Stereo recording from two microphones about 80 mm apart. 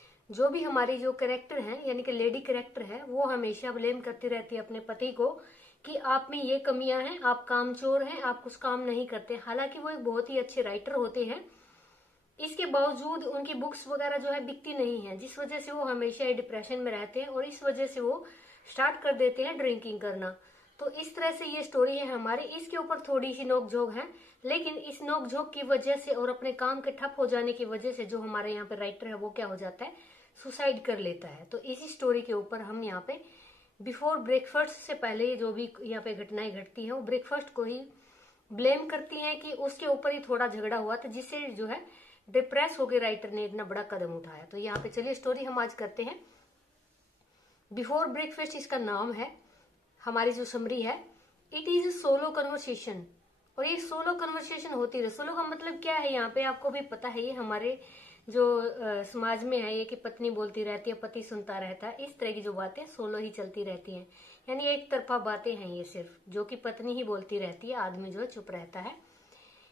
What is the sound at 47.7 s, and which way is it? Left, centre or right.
A woman's voice, left.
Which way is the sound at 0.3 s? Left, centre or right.
Left.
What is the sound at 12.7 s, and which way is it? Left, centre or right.
A woman's voice, left.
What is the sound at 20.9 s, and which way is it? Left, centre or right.
A woman's voice, left.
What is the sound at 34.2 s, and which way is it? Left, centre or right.
A woman's voice, left.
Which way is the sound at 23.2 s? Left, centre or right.
Left.